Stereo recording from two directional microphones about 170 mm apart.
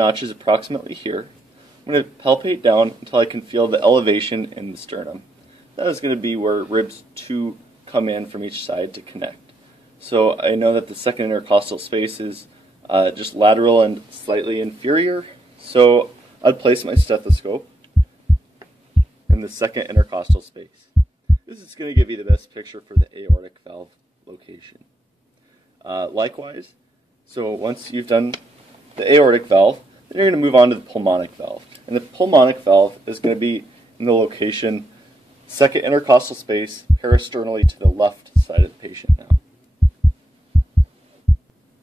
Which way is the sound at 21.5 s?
25° right (ahead or behind).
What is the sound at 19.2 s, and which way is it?
Speech, 25° right (ahead or behind).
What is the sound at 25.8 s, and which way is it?
Speech, 25° right (ahead or behind).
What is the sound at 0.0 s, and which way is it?
Speech, 25° right (ahead or behind).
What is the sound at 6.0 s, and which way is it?
Speech, 30° right (ahead or behind).